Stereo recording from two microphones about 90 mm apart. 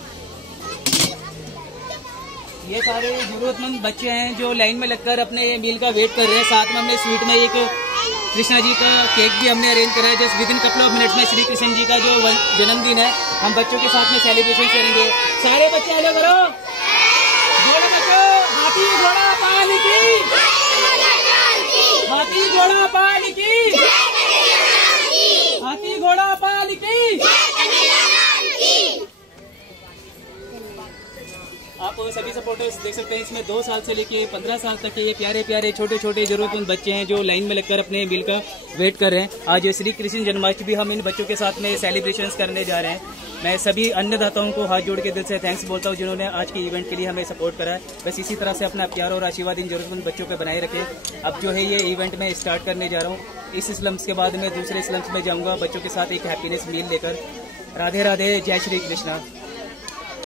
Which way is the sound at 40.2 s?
20° left (ahead or behind).